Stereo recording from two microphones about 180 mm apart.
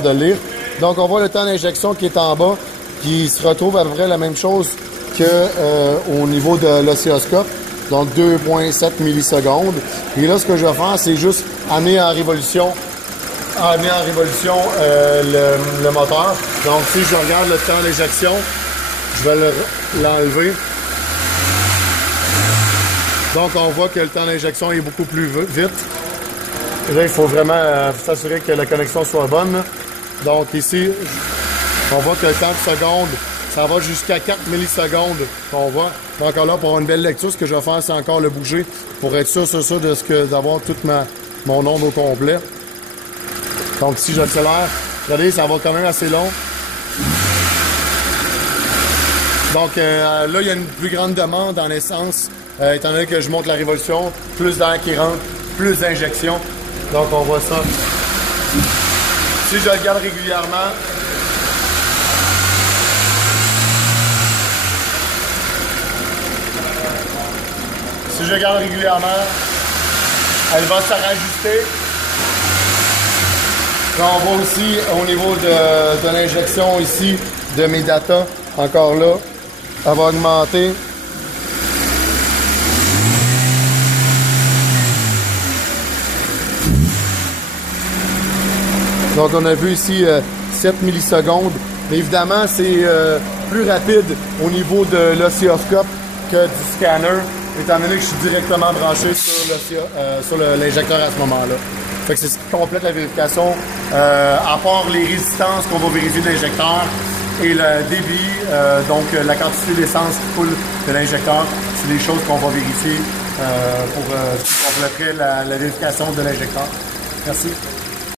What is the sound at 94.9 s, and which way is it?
Speech, centre (ahead or behind).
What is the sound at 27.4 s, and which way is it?
Speech, 20° left (ahead or behind).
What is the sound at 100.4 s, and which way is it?
Speech, 65° left (ahead or behind).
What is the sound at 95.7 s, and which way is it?
Speech, 20° left (ahead or behind).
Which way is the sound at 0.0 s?
30° left (ahead or behind).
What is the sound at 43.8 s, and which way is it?
Speech, 45° left (ahead or behind).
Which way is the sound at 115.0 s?
15° left (ahead or behind).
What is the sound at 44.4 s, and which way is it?
Speech, 65° left (ahead or behind).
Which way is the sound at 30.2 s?
60° left (ahead or behind).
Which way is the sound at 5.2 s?
15° left (ahead or behind).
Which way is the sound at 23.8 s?
60° left (ahead or behind).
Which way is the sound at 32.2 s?
60° left (ahead or behind).